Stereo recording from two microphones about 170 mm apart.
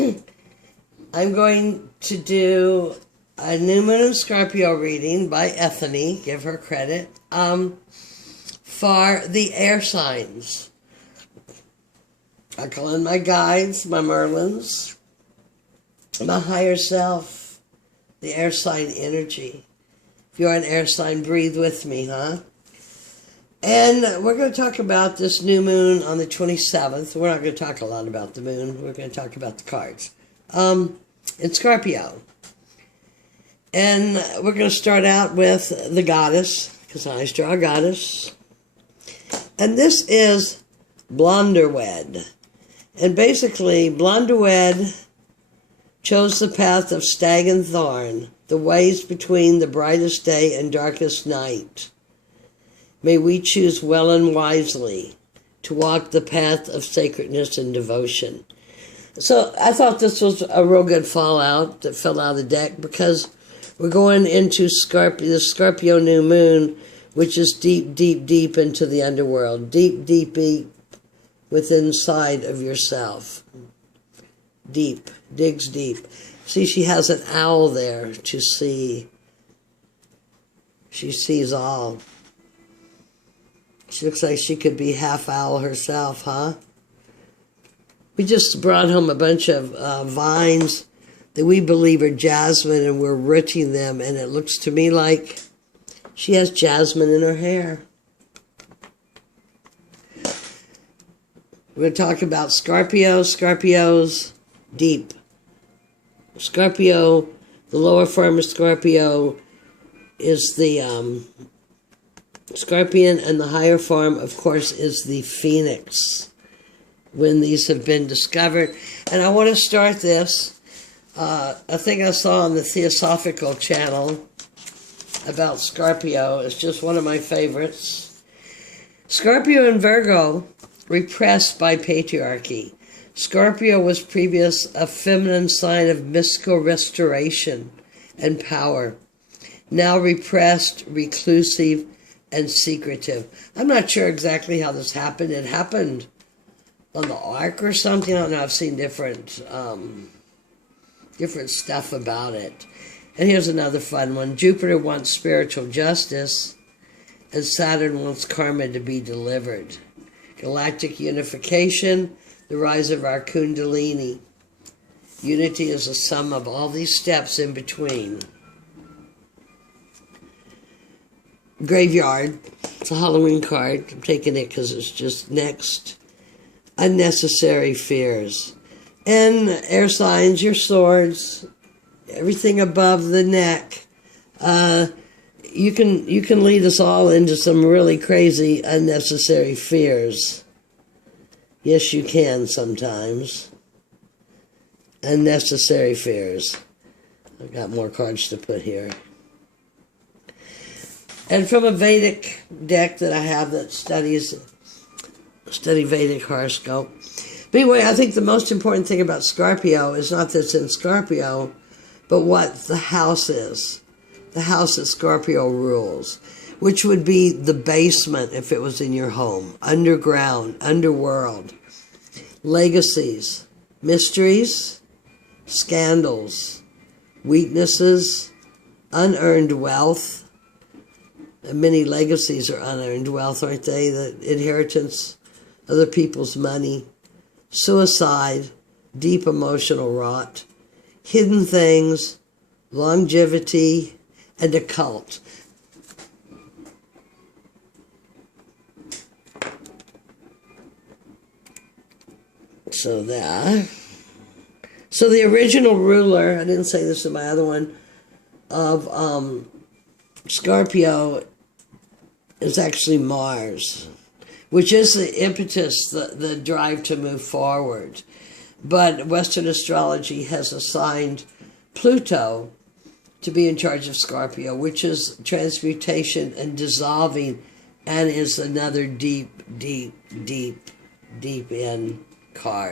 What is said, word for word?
I'm going to do a New Moon of Scorpio reading by Ethany, give her credit, um, for the air signs. I call in my guides, my Merlins, my higher self, the air sign energy. If you're an air sign, breathe with me, huh? And we're going to talk about this new moon on the twenty-seventh. We're not going to talk a lot about the moon. We're going to talk about the cards. Um, in Scorpio. And we're going to start out with the goddess, because I always draw a goddess. And this is Blonderwed. And basically, Blonderwed chose the path of stag and thorn, the ways between the brightest day and darkest night. May we choose well and wisely to walk the path of sacredness and devotion. So I thought this was a real good fallout that fell out of the deck, because we're going into Scorpio, the Scorpio new moon, which is deep, deep, deep into the underworld. Deep, deep, deep within inside of yourself. Deep, digs deep. See, she has an owl there to see. She sees all. She looks like she could be half owl herself, huh? We just brought home a bunch of uh, vines that we believe are jasmine, and we're rooting them, and it looks to me like she has jasmine in her hair. We're going to talk about Scorpio, Scorpio's deep. Scorpio, the lower form of Scorpio is the um, Scorpion, and the higher form, of course, is the Phoenix, when these have been discovered. And I want to start this. Uh, I think I saw on the Theosophical channel about Scorpio. It's just one of my favorites. Scorpio and Virgo, repressed by patriarchy. Scorpio was previous a feminine sign of mystical restoration and power. Now repressed, reclusive, and secretive. I'm not sure exactly how this happened. It happened on the Ark or something. I don't know. I've seen different, um, different stuff about it. And here's another fun one. Jupiter wants spiritual justice, and Saturn wants karma to be delivered. Galactic unification, the rise of our Kundalini. Unity is a sum of all these steps in between. Graveyard. It's a Halloween card. I'm taking it because it's just next. Unnecessary fears. And air signs, your swords, everything above the neck. Uh, you can you can lead us all into some really crazy, unnecessary fears. Yes, you can sometimes. Unnecessary fears. I've got more cards to put here. And from a Vedic deck that I have that studies, study Vedic horoscope. But anyway, I think the most important thing about Scorpio is not that it's in Scorpio, but what the house is. The house that Scorpio rules, which would be the basement if it was in your home. Underground, underworld, legacies, mysteries, scandals, weaknesses, unearned wealth. Many legacies are unearned wealth, aren't they? The inheritance of other people's money. Suicide, deep emotional rot, hidden things, longevity, and occult. So that. So the original ruler, I didn't say this in my other one, of um, Scorpio is actually Mars, which is the impetus, the, the drive to move forward. But Western astrology has assigned Pluto to be in charge of Scorpio, which is transmutation and dissolving, and is another deep, deep, deep, deep in card.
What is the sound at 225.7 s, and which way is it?
Speech, 45° left (ahead or behind).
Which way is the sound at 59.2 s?
40° left (ahead or behind).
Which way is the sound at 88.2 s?
50° left (ahead or behind).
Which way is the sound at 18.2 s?
55° left (ahead or behind).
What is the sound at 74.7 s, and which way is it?
Speech, 45° left (ahead or behind).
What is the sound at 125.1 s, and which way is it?
Speech, 60° left (ahead or behind).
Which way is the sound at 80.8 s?
45° left (ahead or behind).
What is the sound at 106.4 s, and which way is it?
Speech, 45° left (ahead or behind).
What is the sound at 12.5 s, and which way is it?
Speech, 55° left (ahead or behind).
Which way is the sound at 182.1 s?
45° left (ahead or behind).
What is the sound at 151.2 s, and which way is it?
Speech, 60° left (ahead or behind).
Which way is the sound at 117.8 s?
60° left (ahead or behind).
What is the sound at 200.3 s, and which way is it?
Rub, 50° left (ahead or behind).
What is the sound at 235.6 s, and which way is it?
Speech, 45° left (ahead or behind).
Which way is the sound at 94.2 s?
50° left (ahead or behind).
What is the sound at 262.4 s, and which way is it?
Speech, 45° left (ahead or behind).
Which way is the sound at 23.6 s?
50° left (ahead or behind).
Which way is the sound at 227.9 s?
20° left (ahead or behind).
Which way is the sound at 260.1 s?
45° left (ahead or behind).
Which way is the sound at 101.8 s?
50° left (ahead or behind).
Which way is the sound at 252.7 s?
50° left (ahead or behind).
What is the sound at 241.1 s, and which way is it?
Speech, 45° left (ahead or behind).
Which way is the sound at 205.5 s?
45° left (ahead or behind).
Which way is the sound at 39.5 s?
45° left (ahead or behind).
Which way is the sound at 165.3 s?
60° left (ahead or behind).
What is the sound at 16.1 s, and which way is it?
Speech, 60° left (ahead or behind).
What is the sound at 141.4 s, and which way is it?
Speech, 55° left (ahead or behind).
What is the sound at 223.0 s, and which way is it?
Speech, 45° left (ahead or behind).